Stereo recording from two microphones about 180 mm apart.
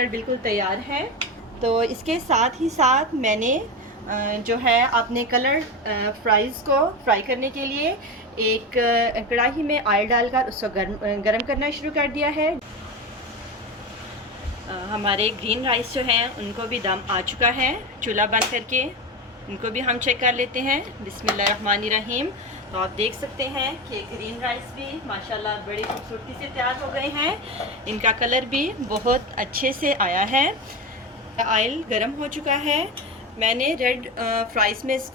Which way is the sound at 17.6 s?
45° right (ahead or behind).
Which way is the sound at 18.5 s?
45° right (ahead or behind).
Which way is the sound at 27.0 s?
20° right (ahead or behind).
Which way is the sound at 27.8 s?
40° right (ahead or behind).